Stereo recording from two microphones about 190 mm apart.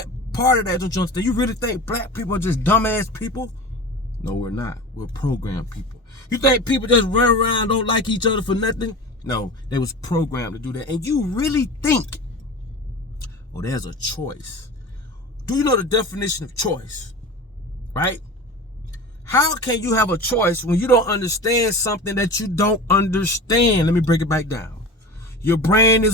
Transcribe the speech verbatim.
part of that, don't you understand? You really think black people are just dumbass people? No, we're not. We're programmed people. You think people just run around, don't like each other for nothing? No, they was programmed to do that. And you really think, oh, there's a choice. Do you know the definition of choice? Right? How can you have a choice when you don't understand something that you don't understand? Let me break it back down. Your brain is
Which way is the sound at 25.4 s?
15° left (ahead or behind).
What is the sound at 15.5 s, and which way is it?
Speech, 20° left (ahead or behind).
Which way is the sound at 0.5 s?
20° left (ahead or behind).